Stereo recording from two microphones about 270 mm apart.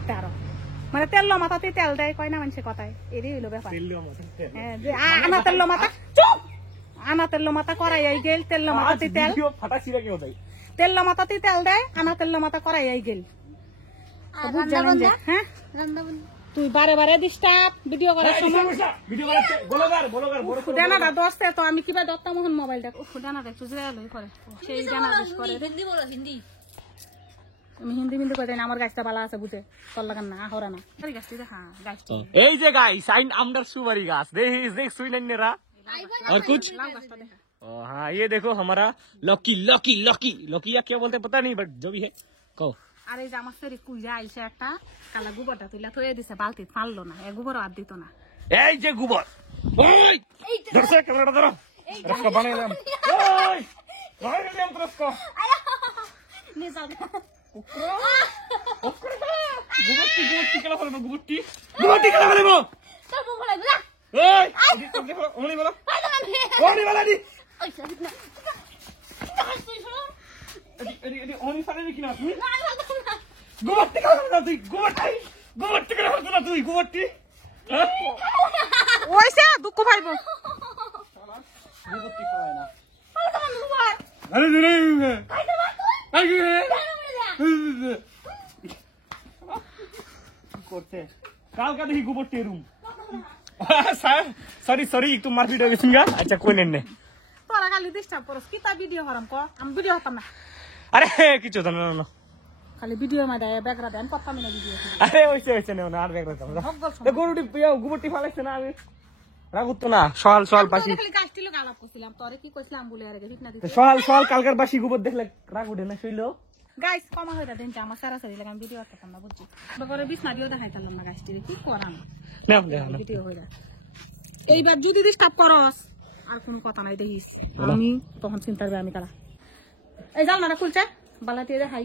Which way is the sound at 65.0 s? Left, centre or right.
Centre.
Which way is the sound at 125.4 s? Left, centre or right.
Left.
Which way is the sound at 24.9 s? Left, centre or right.
Left.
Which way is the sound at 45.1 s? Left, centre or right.
Left.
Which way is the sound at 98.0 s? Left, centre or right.
Centre.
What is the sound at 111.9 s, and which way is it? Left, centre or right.
A woman's voice, centre.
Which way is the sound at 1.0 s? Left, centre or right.
Centre.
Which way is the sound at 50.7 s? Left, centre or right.
Right.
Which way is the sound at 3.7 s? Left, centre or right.
Right.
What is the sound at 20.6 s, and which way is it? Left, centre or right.
A man's voice, centre.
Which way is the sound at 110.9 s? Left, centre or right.
Left.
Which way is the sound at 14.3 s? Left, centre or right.
Centre.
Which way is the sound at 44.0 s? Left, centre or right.
Centre.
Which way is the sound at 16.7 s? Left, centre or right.
Centre.